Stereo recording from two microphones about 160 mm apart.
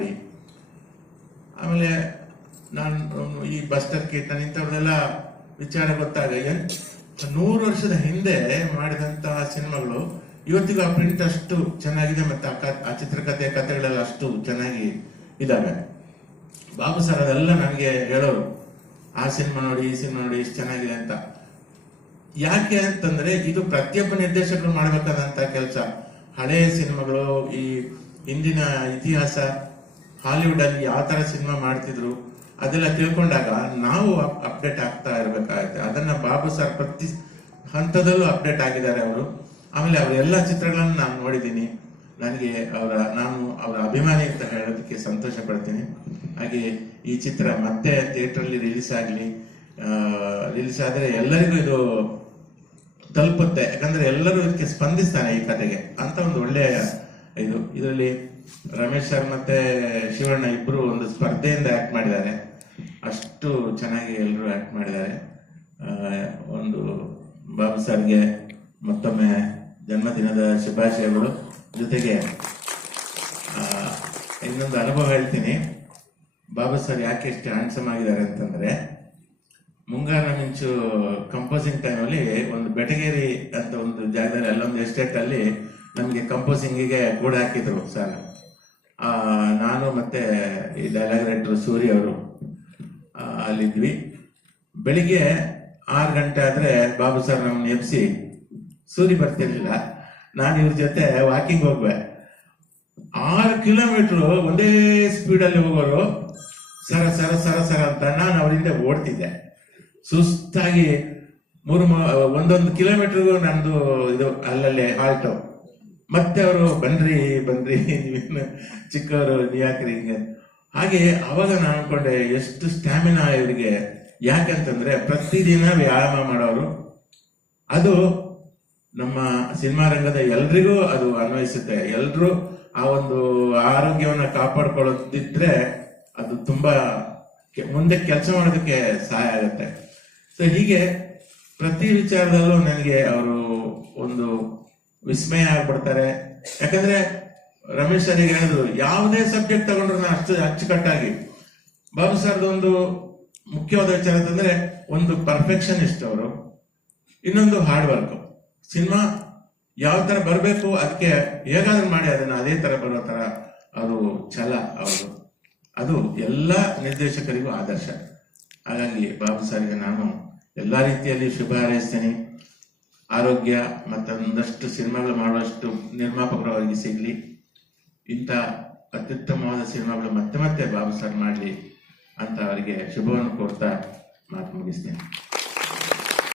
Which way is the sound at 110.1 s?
50° left (ahead or behind).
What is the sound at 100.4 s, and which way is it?
Mantra, 50° left (ahead or behind).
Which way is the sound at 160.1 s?
50° left (ahead or behind).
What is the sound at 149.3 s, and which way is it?
A man's voice, 40° left (ahead or behind).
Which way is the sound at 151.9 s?
50° left (ahead or behind).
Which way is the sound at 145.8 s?
45° left (ahead or behind).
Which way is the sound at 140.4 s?
45° left (ahead or behind).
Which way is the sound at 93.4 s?
50° left (ahead or behind).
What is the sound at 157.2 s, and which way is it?
A man's voice, 50° left (ahead or behind).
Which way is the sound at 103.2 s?
45° left (ahead or behind).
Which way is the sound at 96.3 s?
45° left (ahead or behind).